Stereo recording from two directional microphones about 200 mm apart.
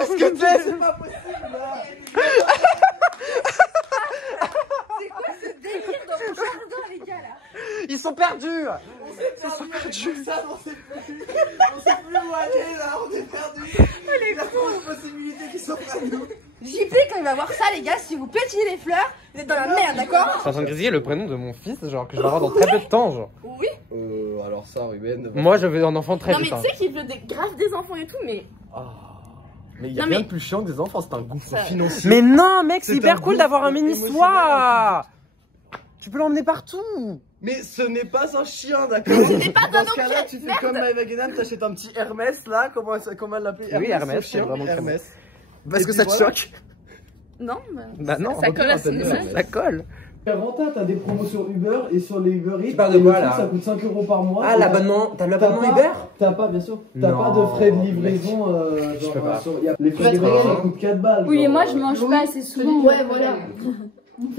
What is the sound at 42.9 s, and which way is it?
Speech, 20° right (ahead or behind).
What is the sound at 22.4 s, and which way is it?
Speech, 35° right (ahead or behind).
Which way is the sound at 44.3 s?
50° right (ahead or behind).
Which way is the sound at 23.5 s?
50° right (ahead or behind).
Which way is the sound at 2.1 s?
Centre (ahead or behind).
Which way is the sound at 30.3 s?
20° right (ahead or behind).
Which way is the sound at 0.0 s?
Centre (ahead or behind).